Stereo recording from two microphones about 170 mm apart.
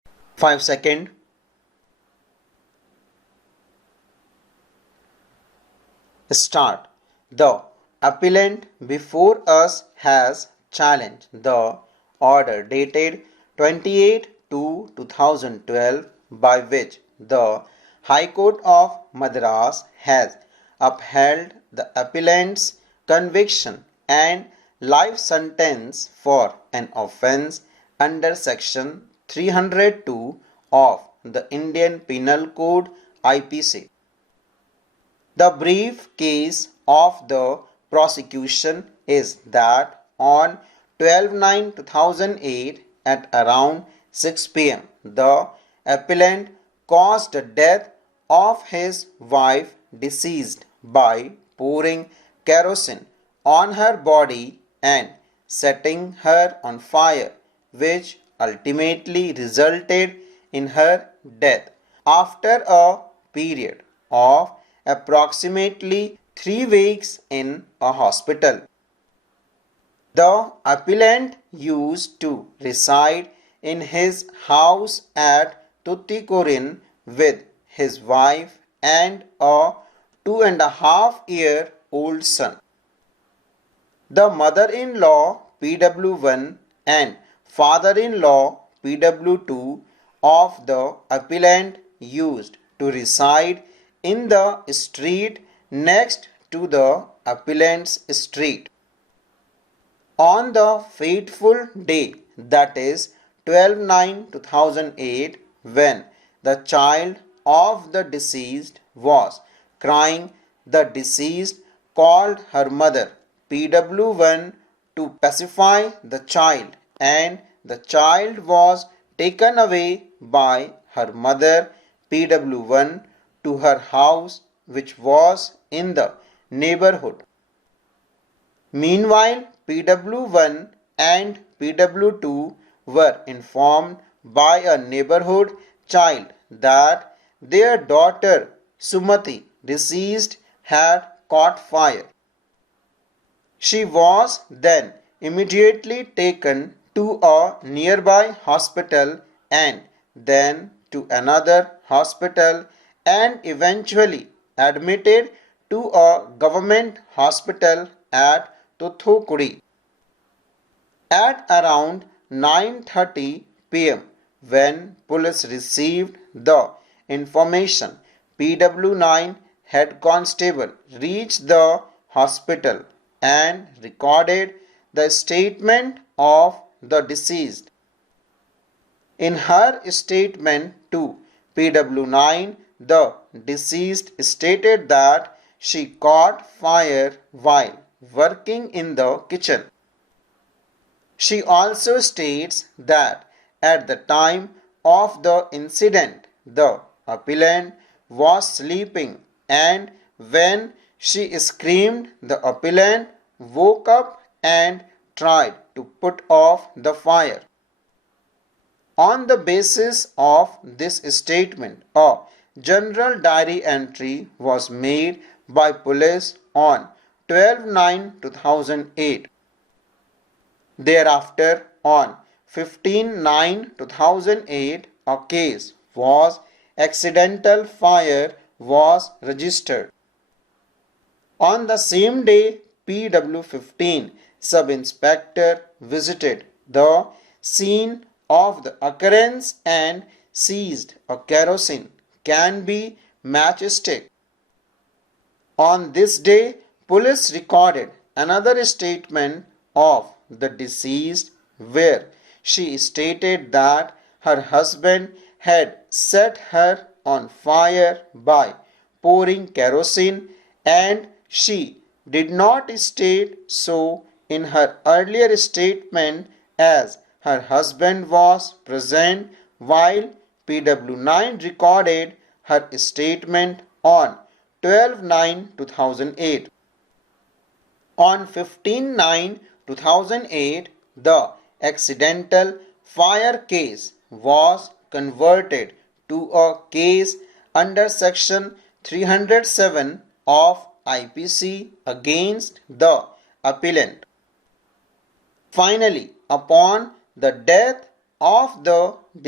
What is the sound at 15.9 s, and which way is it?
Speech, 25° left (ahead or behind).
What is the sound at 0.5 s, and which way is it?
Speech, 90° left.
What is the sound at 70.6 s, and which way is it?
Speech, 25° left (ahead or behind).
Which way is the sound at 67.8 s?
25° left (ahead or behind).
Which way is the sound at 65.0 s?
Centre (ahead or behind).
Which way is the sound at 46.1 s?
25° left (ahead or behind).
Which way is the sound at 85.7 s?
25° left (ahead or behind).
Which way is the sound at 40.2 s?
20° left (ahead or behind).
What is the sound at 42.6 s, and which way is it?
Speech, 35° left (ahead or behind).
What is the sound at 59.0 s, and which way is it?
Speech, 25° left (ahead or behind).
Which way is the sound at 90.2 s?
20° left (ahead or behind).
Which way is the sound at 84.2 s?
25° left (ahead or behind).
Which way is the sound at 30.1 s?
20° left (ahead or behind).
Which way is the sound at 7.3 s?
25° left (ahead or behind).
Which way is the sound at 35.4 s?
25° left (ahead or behind).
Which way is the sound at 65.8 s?
25° left (ahead or behind).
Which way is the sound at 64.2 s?
25° left (ahead or behind).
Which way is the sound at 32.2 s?
25° left (ahead or behind).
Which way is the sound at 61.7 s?
25° left (ahead or behind).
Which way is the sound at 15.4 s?
45° left (ahead or behind).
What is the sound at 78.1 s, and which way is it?
Speech, 25° left (ahead or behind).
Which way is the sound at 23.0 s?
20° left (ahead or behind).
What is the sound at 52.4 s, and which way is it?
Speech, 25° left (ahead or behind).